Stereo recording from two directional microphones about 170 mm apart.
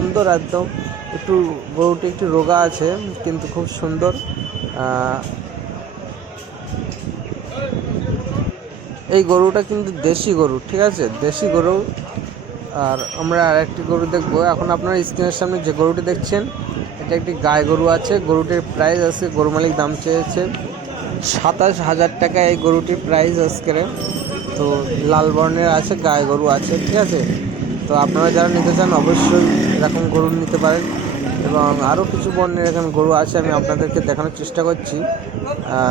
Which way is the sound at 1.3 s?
10° right (ahead or behind).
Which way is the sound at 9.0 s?
30° right (ahead or behind).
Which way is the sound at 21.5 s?
40° right (ahead or behind).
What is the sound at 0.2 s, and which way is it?
Speech, 20° right (ahead or behind).